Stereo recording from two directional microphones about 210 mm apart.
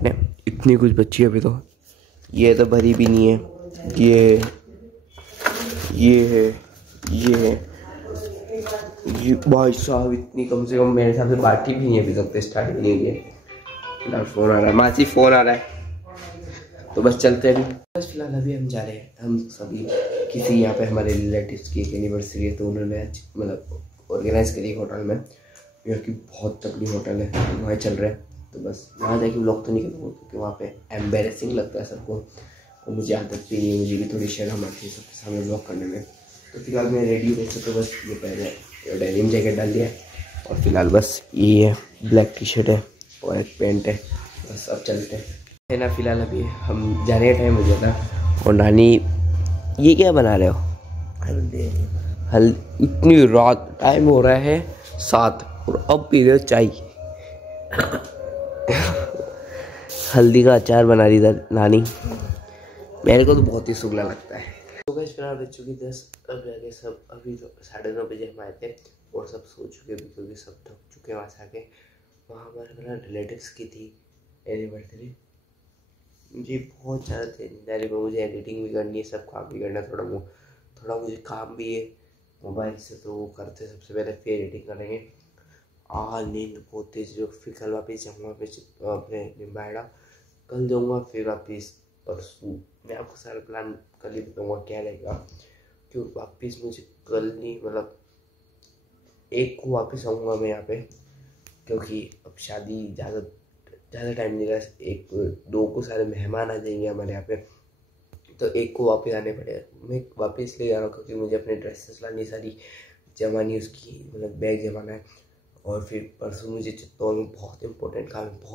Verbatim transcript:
इतनी कुछ बची अभी तो। ये तो भरी भी नहीं है, ये ये है ये है ये भाई साहब इतनी कम से कम मेरे हिसाब से बाटी भी नहीं अभी तक स्टार्ट नहीं हुई है। फोन आ रहा है मासी, फोन आ रहा है तो बस चलते हैं अभी। बस फिलहाल अभी हम जा रहे हैं, हम सभी किसी यहाँ पे हमारे रिलेटिव्स की एक एनिवर्सरी है तो उन्होंने मतलब ऑर्गेनाइज करी होटल में, जो कि बहुत तकड़ी होटल है, तो वहाँ चल रहे हैं। तो बस वहाँ जाके व्लॉग तो नहीं करूँगा क्योंकि वहाँ पे एम्बेरसिंग लगता है सबको, और मुझे आदत भी नहीं है, मुझे भी थोड़ी शर्म आती है सबके सामने व्लॉग करने में। तो फिलहाल मैं रेडी हूँ तो बस ये पहले डेनिम जैकेट डाल दिया और फिलहाल बस ये है ब्लैक टी शर्ट है और एक पैंट है, बस अब चलते हैं है ना। फिलहाल अभी हम जाने का टाइम हो गया था और नानी ये क्या बना रहे हो? हल्दी हल इतनी रात टाइम हो रहा है सात और अब पी रहे हो चाय। हल्दी का अचार बना रही था नानी, मेरे को तो बहुत ही सुगला लगता है। तो गाइस फिलहाल बज चुकी दस, अब जाके सब अभी तो साढ़े नौ बजे हम आए थे और सब सो चुके भी क्योंकि सब थक चुके हैं वहाँ से आके। वहाँ हमारे मेरा रिलेटिव्स की थी एनिवर्सरी, मुझे बहुत ज़्यादा थे पर मुझे एडिटिंग भी करनी है, सब काम भी करना है, थोड़ा थोड़ा मुझे काम भी है मोबाइल से, तो वो करते सबसे पहले फिर एडिटिंग करेंगे। आ नींद बहुत तेज जो फिर कल वापस जाऊँगा वापस अपने निम्बाड़ा, कल जाऊँगा फिर वापस परसों। मैं आपको सारा प्लान कल ही बताऊँगा क्या रहेगा, क्यों वापस मुझे कल नहीं मतलब एक को वापस आऊँगा मैं यहाँ पे, क्योंकि अब शादी ज़्यादा ज़्यादा टाइम नहीं रहा, एक दो को सारे मेहमान आ जाएंगे हमारे यहाँ पे, तो एक को वापस आने पड़ेगा। मैं वापस ले जा रहा हूँ क्योंकि मुझे अपने ड्रेसेस लानी सारी जमानी, उसकी मतलब बैग जमाना है, और फिर परसों मुझे चित्तौड़ में बहुत इंपॉर्टेंट काम है, बहुत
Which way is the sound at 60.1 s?
5° left (ahead or behind).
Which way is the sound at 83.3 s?
Centre (ahead or behind).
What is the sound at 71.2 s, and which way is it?
Speech, 5° left (ahead or behind).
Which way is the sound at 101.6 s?
10° left (ahead or behind).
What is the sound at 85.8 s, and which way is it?
Speech, 15° left (ahead or behind).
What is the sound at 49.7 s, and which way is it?
A man's voice, 10° left (ahead or behind).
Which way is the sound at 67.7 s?
10° left (ahead or behind).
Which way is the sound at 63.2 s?
25° left (ahead or behind).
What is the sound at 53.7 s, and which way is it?
A man's voice, 20° left (ahead or behind).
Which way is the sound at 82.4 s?
20° left (ahead or behind).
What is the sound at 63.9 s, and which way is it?
Speech, 15° left (ahead or behind).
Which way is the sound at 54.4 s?
5° right (ahead or behind).